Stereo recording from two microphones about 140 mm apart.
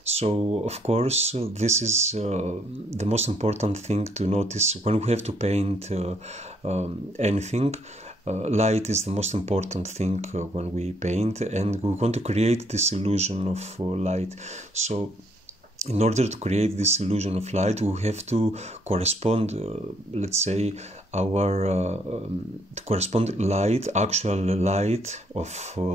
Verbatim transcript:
So of course uh, this is uh, the most important thing to notice when we have to paint uh, um, anything. Uh, light is the most important thing uh, when we paint, and we want to create this illusion of uh, light. So in order to create this illusion of light, we have to correspond, uh, let's say, our uh, um, to correspond light, actual light of uh,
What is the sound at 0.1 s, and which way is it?
Speech, 45° right (ahead or behind).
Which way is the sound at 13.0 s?
50° right (ahead or behind).